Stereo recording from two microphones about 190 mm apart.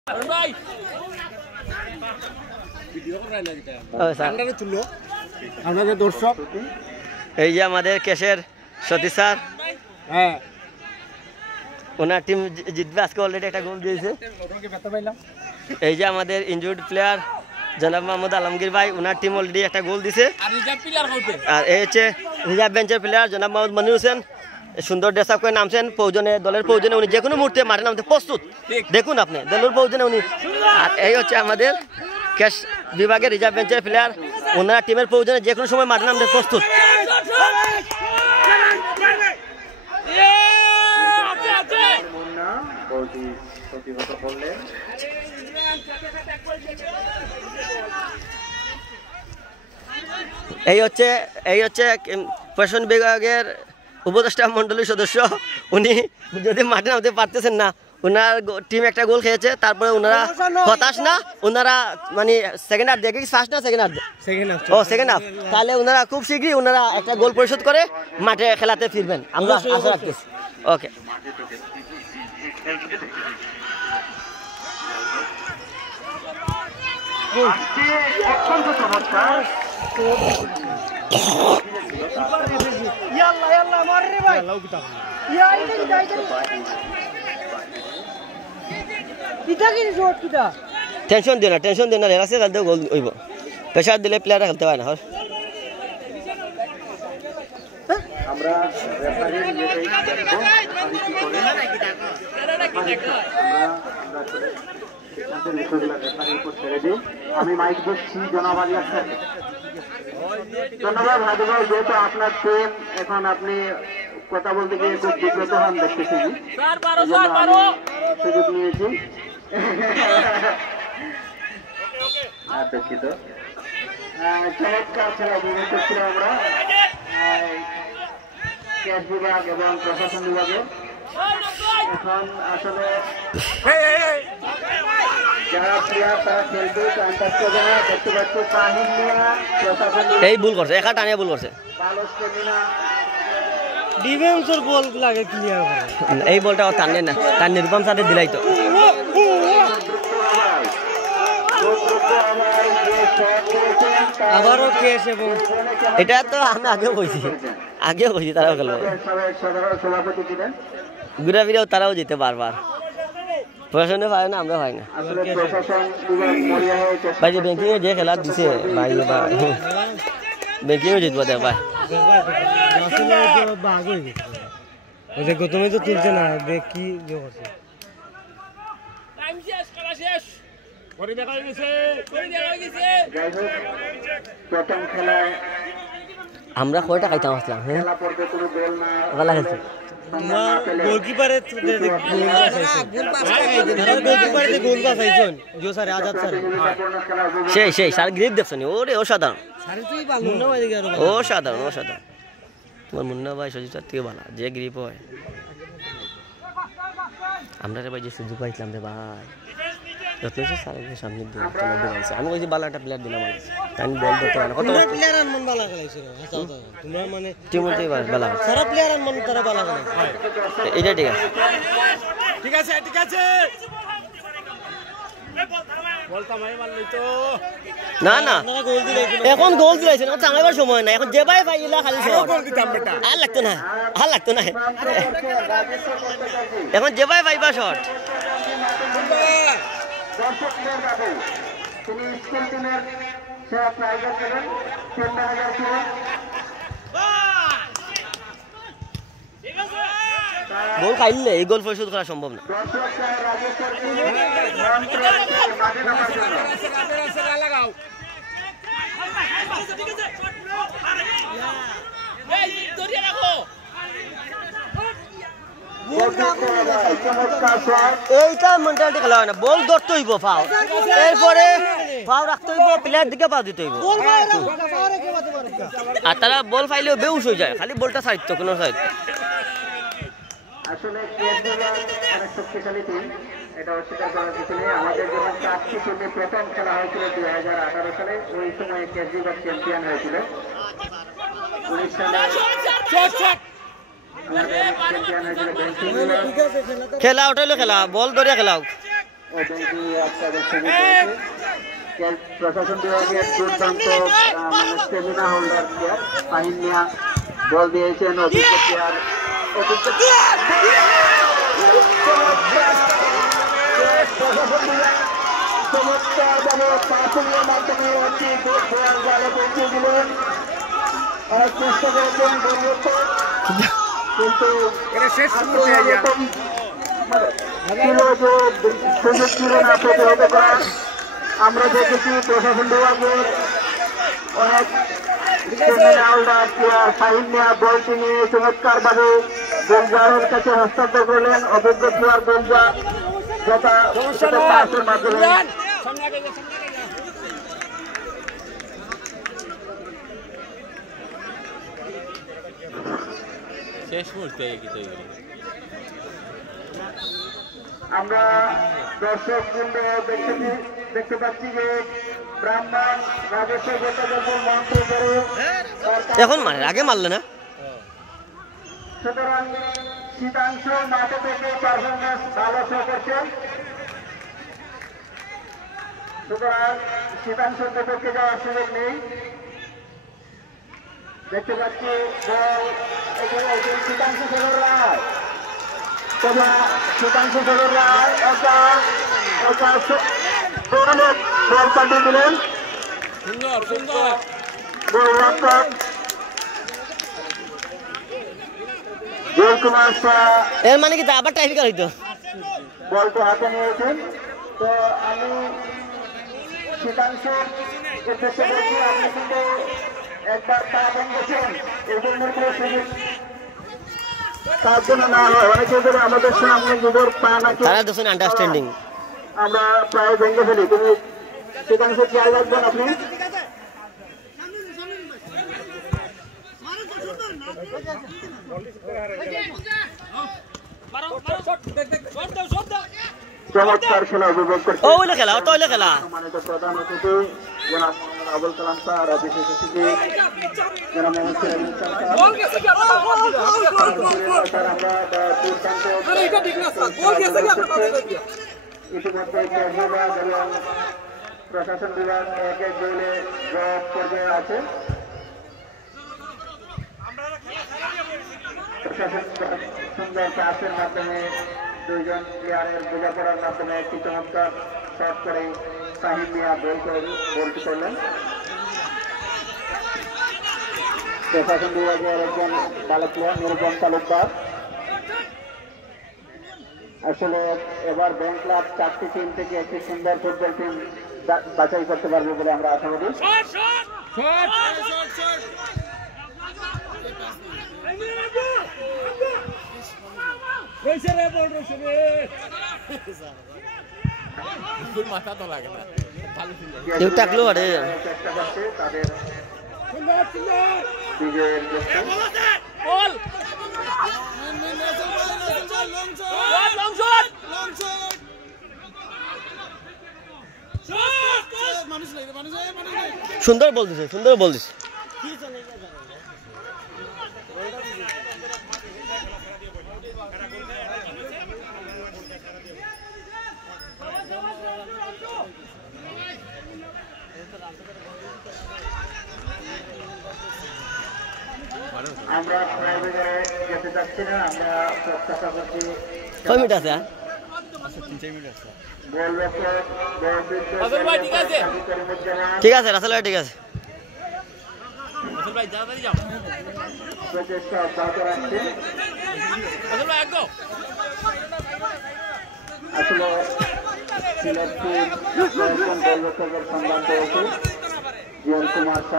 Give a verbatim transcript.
ভাই ভিডিও করে লাগি তা আপনারা তুলো আপনাদের দর্শক এই যে আমাদের কেশের সতী স্যার হ্যাঁ ওনার টিম জিতবে আজকে অলরেডি একটা গোল দিয়েছে ওটাকে ব্যথা পাইলাম এই যে আমাদের ইনজুর্ড প্লেয়ার জনাব মোহাম্মদ আলমগীর ভাই ওনার টিম অলরেডি একটা গোল দিয়েছে আর রিজার্ভ প্লেয়ার হইতে আর এই হচ্ছে রিজার্ভ বেঞ্চের প্লেয়ার জনাব মোহাম্মদ মনির হোসেন সুন্দর ড্রেস আপ করে নামছেন পৌজনে দলের পৌজনে উনি যে কোনো মুহূর্তে মাঠে নামতে প্রস্তুত দেখুন আপনি দলের পৌজনে উনি আর এই হচ্ছে আমাদের ক্যাশ বিভাগের রিজার্ভ বেঞ্চের প্লেয়ার ওনারা টিমের পৌজনে যে কোনো সময় মাঠে নামতে প্রস্তুত এই হচ্ছে এই হচ্ছে প্রশাসন বিভাগের উপদেষ্টা মণ্ডলীর সদস্য উনি যদি মাঠে নামতে পারতেছেন না ওনার টিম একটা গোল খেয়েছে তারপরে ওনারা হতাশ না ওনারা মানে সেকেন্ড হাফ দেখে ফার্স্ট না সেকেন্ড হাফ ও সেকেন্ড হাফ তাহলে ওনারা খুব শীঘ্রই ওনারা একটা গোল পরিশোধ করে মাঠে খেলাতে ফিরবেন আমরা আশা রাখতেছি ওকে ইয়াল্লা ইয়াল্লা মার রে ভাই ইয়া এটা কি যাইতে কিটা কি শট কিটা টেনশন দিও না টেনশন দিও না রেলাসে খেলতে গোল হইব প্রেসার দিলে প্লেয়াররা খেলতে পারে না আমরা রেফারির ইয়েটাই দেখব আমি কি করে কেননা কি দেখো আমরা সিদ্ধান্ত নিতে রেফারির উপর ছেড়ে দিই আমি মাইক দিচ্ছি জনাব আলী আহসান ধন্যবাদ হাজি ভাই যেহেতু আপনার টিম এখন আপনি কথা বলতে গিয়ে খুব বিব্রত হন দেখতেছি স্যার বারো স্যার বারো সুযোগ নিয়েছি ওকে ওকে দুঃখিত চমৎকার খেলা উপভোগ করছিলাম আমরা ক্যাশ বিভাগ এবং প্রশাসন বিভাগে এখন আসলে যারা প্লেয়ার তারা খেলবে কন্টাক্ট করবে না দেখতে পাচ্ছি পাহিন মিয়া প্রশাসন এই ভুল করছে একা টানিয়া ভুল করছে ভালো স্টেমিনা ডিফেন্সের বল লাগে ক্লিয়ার করে এই বলটা ও টানে না তার নির্বাম সাথে দিলাই তো আবারও কেস এবং এটা তো আমি আগে বলছি আগে বলছি তারাও খেলো সভাপতি ছিলেন ঘুরা ফিরেও তারাও যেতে বারবার প্রশাসনে পায় না আমরা পাই না ভাই যে ব্যাংকিংয়ে যে খেলা দিছে ভাই ভাই ব্যাংকিংয়ে জিতবো দেখ ভাই গৌতমে তো তুলছে না দেখ কি করছে আমরা কয়টা খাইতাম আসলাম হ্যাঁ ভালো খেলছে গোলকিপারের গোল পাস আইছন জো স্যার আজাদ স্যার সেই সেই স্যার গ্রিপ দেখছনি ওরে অসাধারণ স্যার তুই ভালো মুন্না ভাই দেখি আর অসাধারণ অসাধারণ তোমার মুন্না ভাই সজিব স্যার থেকে ভালো যে গ্রিপ হয় আমরা রে ভাই যে সুযোগ পাইছিলাম রে ভাই যতক্ষণ স্যারের সামনে দিয়ে চলে দিয়েছে আমি কইছি ভালো একটা প্লেয়ার দিলাম আমি টাইম বল দিতে না কত প্লেয়ার আর মন ভালো খেলাইছে তোমরা মানে টিমতেই ভালো সারা প্লেয়ার আর মন তারা ভালো খেলাইছে এটা ঠিক আছে ঠিক আছে ঠিক আছে বল তামাই মারলি তো না না গোল দিলে এখন গোল দিলাইছেন এখন চাঙাইবার সময় না এখন যে ভাই ভাইলা খালি গোল দিতাম বেটা আর লাগতো না আর লাগতো না এখন যে ভাই ভাইবা শট দর্শক প্লেয়ার বাবু তিনি স্কুল টিমের সেরা প্রাইজার পেলেন তিন হাজার ছিলেন গোল খাইলে এই গোল পরিশোধ করা সম্ভব না এইটা মেন্টালিটি খেলা হয় না বল ধরতে হইব ফাও এরপরে ফাও রাখতে হইব প্লেয়ার দিকে পা দিতে হইব আর তারা বল ফাইলেও বেউস হয়ে যায় খালি বলটা সাইড তো কোনো সাইড আসলে অনেক শক্তিশালী টিম এটা অস্বীকার করার কিছু নেই আমাদের যখন চারটি টিমে প্রথম খেলা হয়েছিল দুই হাজার আঠারো সালে ওই সময় কেজরিবাগ চ্যাম্পিয়ন হয়েছিল উনিশ সালে খেলা উঠাইলো খেলা বল ধরিয়া খেলাও প্রশাসন বিভাগের দুর্দান্ত স্টেমিনা হোল্ডার প্লেয়ার ফাহিম মিয়া বল দিয়েছেন অভিজ্ঞ প্লেয়ার চমৎকারভাবে পাসিংয়ের মাধ্যমে একটি বল জালে পৌঁছে দিলেন অনেক চেষ্টা করেছেন কিন্তু সুযোগ ছিল না প্রতিহত করার আমরা দেখেছি প্রশাসন বিভাগের অনেক প্লেয়ার ফাহিম মিয়া বলটি নিয়ে চমৎকার ভাবে গোলজারের কাছে হস্তান্তর করলেন অভিজ্ঞ প্লেয়ার গোলজার পাসের মাধ্যমে আমরা দর্শক বৃন্দ দেখতেছি দেখতে পাচ্ছি যে ব্রাহ্মণ রাজস্ব মন্ত্র করে এখন মানে আগে মারলে না সুতরাং শীতাংশ মাঠে থেকে পারফরমেন্স ভালো শো করছেন সুতরাং শীতাংশের বিপক্ষে যাওয়ার সুযোগ নেই দেখতে পাচ্ছি শীতাংশ সদর রায় তবে শীতাংশ সদর রায় বল পাঠিয়ে দিলেন সুন্দর সুন্দর এর মানে কি আবার ট্রাফিক হইতো বলটা হাতে নিয়েছেন তো আমি শীতাংশ উদ্দেশ্যে বলছি আপনি কিন্তু একবার পা ভেঙেছেন এই ধরনের কোনো সুযোগ তার জন্য না হয় অনেকে ধরে আমাদের সামনে দুধের পা নাকি আন্ডারস্ট্যান্ডিং আমরা প্রায় ভেঙে ফেলি তুমি শীতাংশ খেয়াল রাখবেন আপনি চমৎকার খেলা উপভোগ করছে খেলা খেলা প্রধান অতিথি জনাব মোহাম্মদ আবুল কালাম স্যার আর বিশেষ অতিথি জনাব মোহাম্মদ সিরাজুল ইসলাম প্রশাসন বিভাগ এক এক দলে জব পর্যায়ে আছে সুন্দর পাসের মাধ্যমে দুইজন প্লেয়ারের বোঝাপড়ার মাধ্যমে একটি চমৎকার শট করে ফাহিম মিয়া গোল করে গোলটি করলেন প্রশাসন বিভাগের একজন ভালো প্লেয়ার নিরঞ্জন তালুকদার আসলে এবার ব্যাংক ক্লাব চারটি টিম থেকে একটি সুন্দর ফুটবল টিম বাছাই করতে পারবে বলে আমরা আশা করি মাথা তো লাগে না সুন্দর বল দিছে সুন্দর বল দিছে আমরা প্রাইভেটে যেতে যাচ্ছি না আমরা প্রত্যাশা করছি কয় মিনিট আছে ঠিক আছে রাসেল ভাই ঠিক আছে রাসেল ভাই তাড়াতাড়ি যাও প্রচেষ্টা অব্যাহত রাখছি রাসেল ভাই আগো আসলে সিলেক্ট টিম সন্ধান পেয়েছে জিয়াল কুমার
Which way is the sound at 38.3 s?
50° right (ahead or behind).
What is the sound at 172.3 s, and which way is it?
A man's voice, 55° right (ahead or behind).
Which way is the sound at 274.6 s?
50° left (ahead or behind).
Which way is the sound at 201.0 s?
5° right (ahead or behind).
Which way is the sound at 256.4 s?
65° left (ahead or behind).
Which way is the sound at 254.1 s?
65° left (ahead or behind).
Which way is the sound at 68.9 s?
15° left (ahead or behind).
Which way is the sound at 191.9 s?
45° right (ahead or behind).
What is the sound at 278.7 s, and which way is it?
Run, 60° right (ahead or behind).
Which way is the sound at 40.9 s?
15° left (ahead or behind).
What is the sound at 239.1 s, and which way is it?
Run, 60° left (ahead or behind).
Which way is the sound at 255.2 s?
20° right (ahead or behind).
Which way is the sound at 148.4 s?
55° right (ahead or behind).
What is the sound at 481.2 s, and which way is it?
A man's voice, 25° right (ahead or behind).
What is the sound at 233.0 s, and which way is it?
Speech, 25° right (ahead or behind).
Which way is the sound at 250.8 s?
20° left (ahead or behind).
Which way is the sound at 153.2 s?
40° right (ahead or behind).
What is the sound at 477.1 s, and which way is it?
Speech, 45° right (ahead or behind).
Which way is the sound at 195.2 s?
30° left (ahead or behind).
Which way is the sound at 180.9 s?
45° right (ahead or behind).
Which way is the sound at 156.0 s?
Centre (ahead or behind).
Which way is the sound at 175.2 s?
50° left (ahead or behind).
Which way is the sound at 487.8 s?
55° left (ahead or behind).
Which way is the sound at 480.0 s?
45° right (ahead or behind).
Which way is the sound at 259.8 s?
35° right (ahead or behind).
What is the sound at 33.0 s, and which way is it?
Speech, 5° right (ahead or behind).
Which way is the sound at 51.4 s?
5° left (ahead or behind).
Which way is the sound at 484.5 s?
35° right (ahead or behind).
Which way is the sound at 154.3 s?
55° left (ahead or behind).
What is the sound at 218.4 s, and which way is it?
A man's voice, 45° left (ahead or behind).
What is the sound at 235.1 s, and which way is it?
Speech, 55° right (ahead or behind).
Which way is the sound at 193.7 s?
55° left (ahead or behind).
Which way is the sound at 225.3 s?
50° right (ahead or behind).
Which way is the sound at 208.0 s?
15° left (ahead or behind).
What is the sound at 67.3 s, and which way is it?
Speech, 10° left (ahead or behind).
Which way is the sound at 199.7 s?
70° left (ahead or behind).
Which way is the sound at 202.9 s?
5° right (ahead or behind).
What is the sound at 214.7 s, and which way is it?
A man's voice, 55° left (ahead or behind).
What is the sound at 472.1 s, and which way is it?
Speech, 50° right (ahead or behind).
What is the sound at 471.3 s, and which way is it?
Speech, 40° right (ahead or behind).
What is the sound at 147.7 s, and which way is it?
Speech, 10° left (ahead or behind).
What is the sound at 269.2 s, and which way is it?
A man's voice, centre (ahead or behind).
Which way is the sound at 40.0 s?
60° left (ahead or behind).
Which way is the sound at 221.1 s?
45° right (ahead or behind).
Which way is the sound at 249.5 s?
40° right (ahead or behind).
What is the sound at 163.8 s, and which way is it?
Speech, 10° left (ahead or behind).